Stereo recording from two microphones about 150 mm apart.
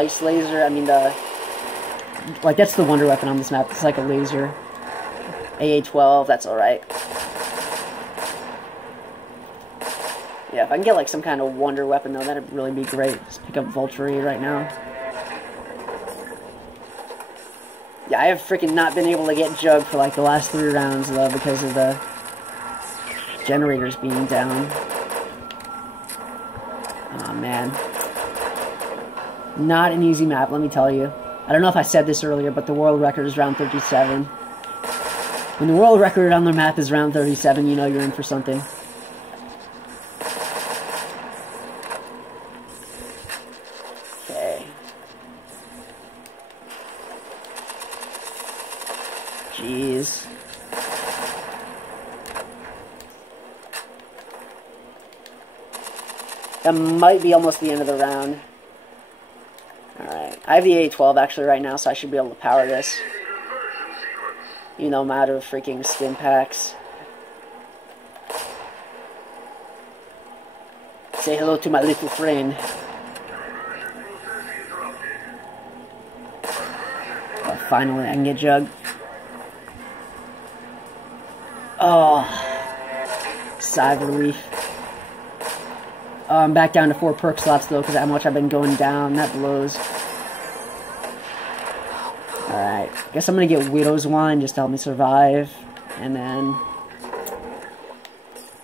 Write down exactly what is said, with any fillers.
ice laser, I mean the, like that's the wonder weapon on this map, it's like a laser. A A twelve, that's alright. Yeah, if I can get like some kind of wonder weapon though, that'd really be great. Just pick up Volturi right now. Yeah, I have freaking not been able to get Jug for like the last three rounds though because of the generators being down. Aw, man. Not an easy map, let me tell you. I don't know if I said this earlier, but the world record is round thirty-seven. When the world record on the map is round thirty-seven, you know you're in for something. Okay. Jeez. That might be almost the end of the round. Alright. I have the A A twelve actually right now, so I should be able to power this. You know, I'm out of freaking stim packs. Say hello to my little friend. Oh, finally, I can get Jug. Oh. Sigh of relief. Oh, I'm back down to four perk slots though, because how much I've been going down. That blows. Alright. Guess I'm gonna get Widow's Wine just to help me survive. And then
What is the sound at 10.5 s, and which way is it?
Speech, 10° left (ahead or behind).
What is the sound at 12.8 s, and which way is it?
Speech, 15° right (ahead or behind).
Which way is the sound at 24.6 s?
50° right (ahead or behind).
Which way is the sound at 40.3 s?
50° right (ahead or behind).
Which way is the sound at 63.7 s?
50° right (ahead or behind).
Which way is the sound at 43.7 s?
15° right (ahead or behind).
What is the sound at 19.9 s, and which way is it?
Speech, 15° right (ahead or behind).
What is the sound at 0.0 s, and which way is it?
Speech, 5° left (ahead or behind).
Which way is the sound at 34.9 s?
50° right (ahead or behind).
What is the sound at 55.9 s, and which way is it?
Sewing machine, 15° right (ahead or behind).